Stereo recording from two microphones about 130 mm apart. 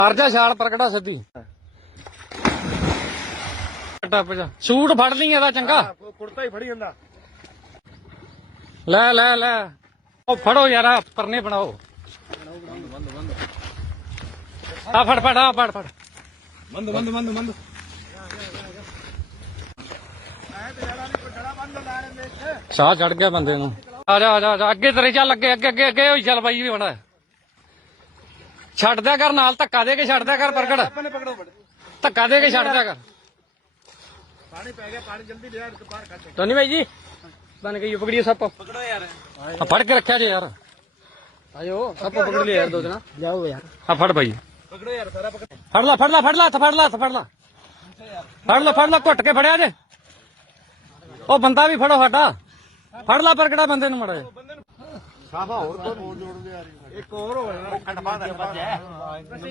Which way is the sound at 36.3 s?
10° left (ahead or behind).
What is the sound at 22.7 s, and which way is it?
A man's voice, 35° right (ahead or behind).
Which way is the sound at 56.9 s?
15° right (ahead or behind).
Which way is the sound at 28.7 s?
20° right (ahead or behind).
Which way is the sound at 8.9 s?
35° right (ahead or behind).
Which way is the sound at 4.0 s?
25° right (ahead or behind).